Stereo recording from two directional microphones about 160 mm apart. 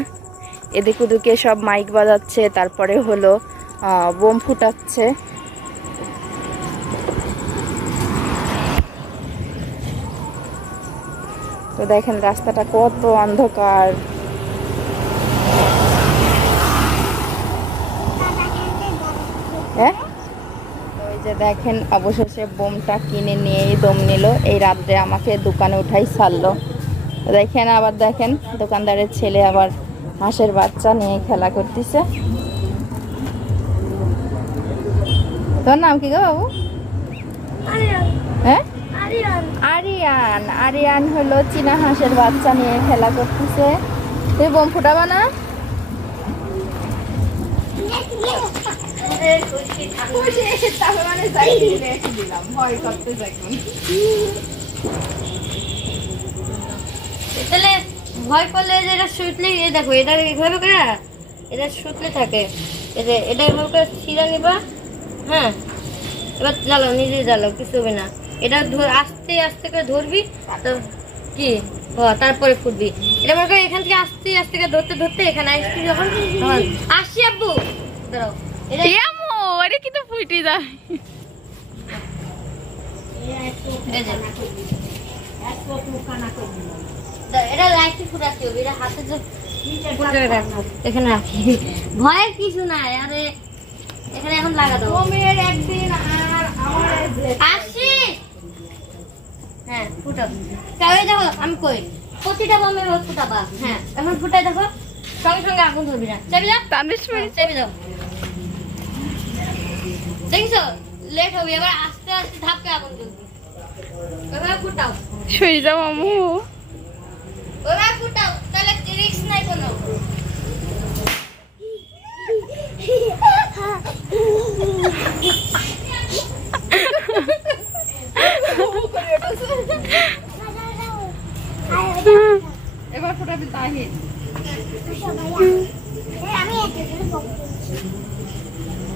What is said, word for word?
এদিক ওদিকে সব মাইক বাজাচ্ছে, তারপরে হলো বোম ফুটাচ্ছে। তো দেখেন রাস্তাটা কত অন্ধকার। হ্যাঁ, ওই যে দেখেন অবশেষে বোমটা কিনে নিয়েই দম নিল। এই রাত্রে আমাকে দোকানে উঠাই ছাড়লো। দেখেন আবার দেখেন দোকানদারের ছেলে আবার হাঁসের বাচ্চা নিয়ে খেলা করতেছে। তোর নাম কি গো বাবু? হ্যাঁ, আরিয়ান। আরিয়ান হলো চীনা হাঁসের বাচ্চা নিয়ে খেলা করতেছে। তুই বোম ফুটাবা না? ভয় করলে এটা সুতলে দেখো, এটা এইভাবে করে এটা সুতলে থাকে, এটা এটা এইভাবে করে ছিঁড়া নিবা। হ্যাঁ, এবার জ্বালাও, নিজে জ্বালাও, কিছু হবে না। এটা আস্তে আস্তে করে ধরবি তো কি, তারপরে ফুটবি। এটা মনে করো এখান থেকে আস্তে আস্তে করে ধরতে ধরতে এখানে আসবি যখন, আসি আব্বু দাঁড়াও, এটা এটা কিন্তু ফুটে যায়। এটা লাইটে ফুটাতে হবে, এটা হাতে এখানে রাখি, ভয়ের কিছু নাই। আরে এখানে এখন লাগা দাও একদিন। আর আসি, হ্যাঁ ফুটাও। তাহলে দেখো আমি কই প্রতিটা বোমে ফুটাবা। হ্যাঁ এখন ফুটাই দেখো, সঙ্গে সঙ্গে আগুন ধরবি না। চাবি দাও, চাবি দাও। দেখছো লেট হবে, এবার আস্তে আস্তে ধাপকে আগুন ধরবি। এবার ফুটাও, সরে যাও আমু। এবার ফুটাও, তাহলে রিস্ক নাই কোনো। এবার ফুটাবি তাহির। আমি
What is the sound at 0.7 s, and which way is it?
Speech, 20° left (ahead or behind).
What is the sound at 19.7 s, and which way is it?
Speech, 20° left (ahead or behind).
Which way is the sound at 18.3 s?
30° left (ahead or behind).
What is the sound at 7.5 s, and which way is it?
Vehicle, 25° left (ahead or behind).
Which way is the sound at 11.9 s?
15° left (ahead or behind).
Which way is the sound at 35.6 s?
25° left (ahead or behind).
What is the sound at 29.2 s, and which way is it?
Speech, 25° left (ahead or behind).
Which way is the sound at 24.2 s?
15° left (ahead or behind).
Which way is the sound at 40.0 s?
25° left (ahead or behind).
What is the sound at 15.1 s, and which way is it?
Vehicle, 35° right (ahead or behind).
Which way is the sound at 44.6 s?
25° left (ahead or behind).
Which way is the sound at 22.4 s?
15° left (ahead or behind).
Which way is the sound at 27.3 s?
60° left (ahead or behind).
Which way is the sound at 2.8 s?
5° left (ahead or behind).